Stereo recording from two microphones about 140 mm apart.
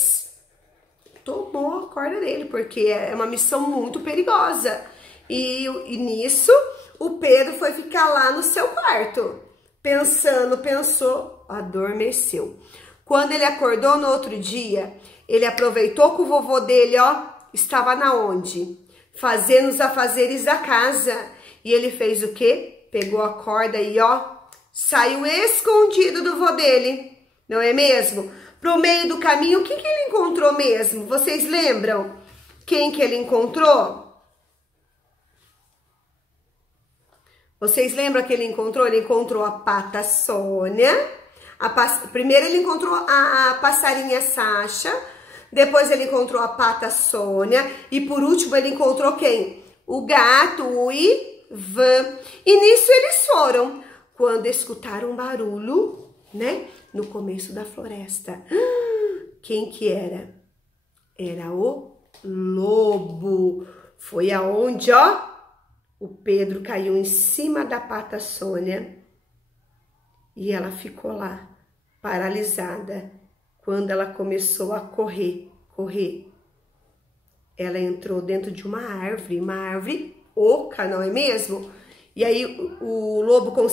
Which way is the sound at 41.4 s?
15° left (ahead or behind).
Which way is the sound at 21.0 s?
10° left (ahead or behind).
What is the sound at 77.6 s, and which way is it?
A woman's voice, 5° right (ahead or behind).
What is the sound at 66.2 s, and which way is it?
Speech, 10° right (ahead or behind).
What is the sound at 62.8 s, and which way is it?
Speech, 20° left (ahead or behind).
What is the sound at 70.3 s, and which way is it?
Speech, 5° right (ahead or behind).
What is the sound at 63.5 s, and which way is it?
Speech, 5° left (ahead or behind).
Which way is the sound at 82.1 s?
Centre (ahead or behind).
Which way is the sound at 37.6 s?
Centre (ahead or behind).